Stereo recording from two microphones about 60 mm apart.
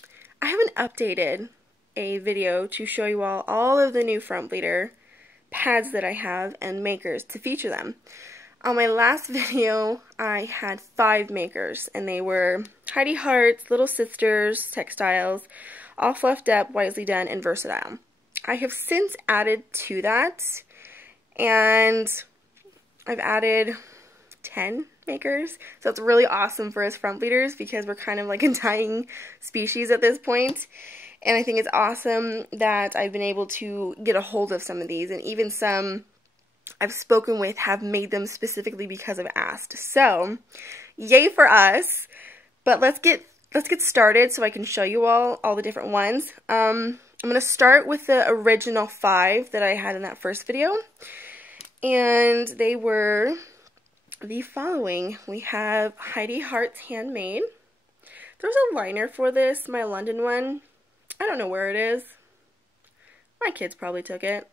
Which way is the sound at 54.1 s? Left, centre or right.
Right.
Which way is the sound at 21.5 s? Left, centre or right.
Right.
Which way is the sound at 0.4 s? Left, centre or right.
Right.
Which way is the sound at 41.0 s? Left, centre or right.
Right.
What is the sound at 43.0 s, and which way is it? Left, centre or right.
Speech, right.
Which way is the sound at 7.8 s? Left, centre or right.
Right.